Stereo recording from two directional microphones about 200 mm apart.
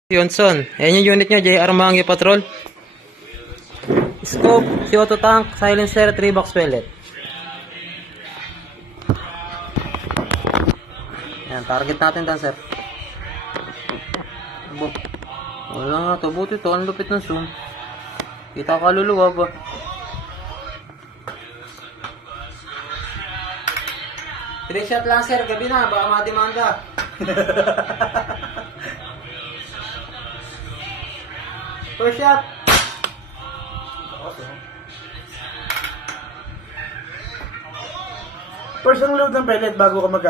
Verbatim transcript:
Yunson. Ayan yung unit nyo, J R Mangyo Patrol. Scope, C O two tank, silencer, three box pellet. Ayan, target natin dan, sir. Wala nga to, buti to, ang lupit ng zoom. Kita ka luluwa ba? three shot lang, sir, gabi na, baka mademanda. First shot. First ang load ng pellet bago ka mag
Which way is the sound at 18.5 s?
30° left (ahead or behind).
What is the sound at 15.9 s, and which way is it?
A man's voice, 30° left (ahead or behind).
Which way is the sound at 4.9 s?
10° right (ahead or behind).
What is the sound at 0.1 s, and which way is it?
Speech, 5° left (ahead or behind).